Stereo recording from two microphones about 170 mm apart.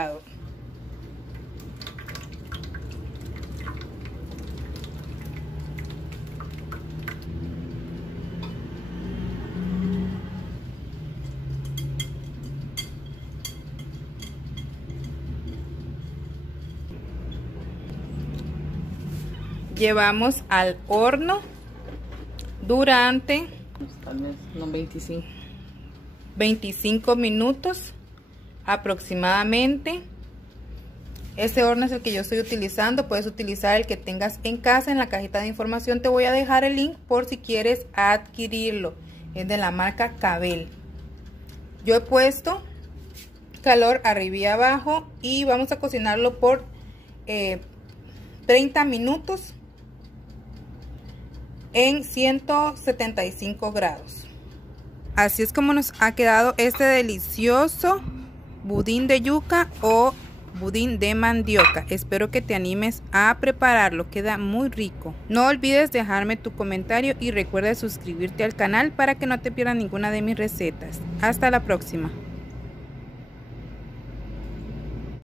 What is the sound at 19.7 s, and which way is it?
A woman's voice, 5° left (ahead or behind).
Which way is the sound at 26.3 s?
5° left (ahead or behind).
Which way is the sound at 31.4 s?
15° left (ahead or behind).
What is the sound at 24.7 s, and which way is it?
Speech, 35° left (ahead or behind).